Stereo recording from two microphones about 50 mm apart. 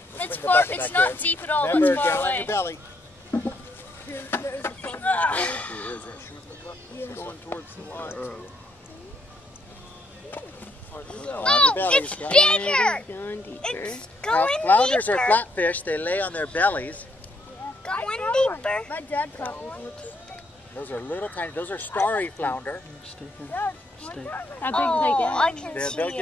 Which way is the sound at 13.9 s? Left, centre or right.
Left.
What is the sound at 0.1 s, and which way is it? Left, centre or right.
Speech, left.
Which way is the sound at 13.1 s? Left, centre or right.
Left.